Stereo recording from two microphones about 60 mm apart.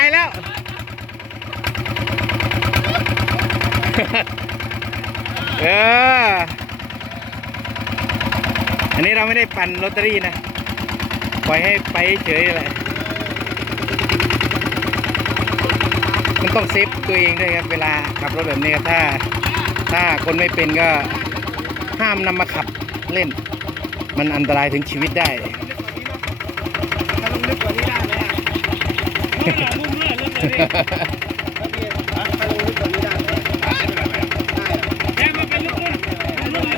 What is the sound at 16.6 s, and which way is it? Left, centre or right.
Speech, right.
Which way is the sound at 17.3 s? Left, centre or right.
Right.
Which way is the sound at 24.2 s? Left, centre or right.
Right.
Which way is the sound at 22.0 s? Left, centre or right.
Right.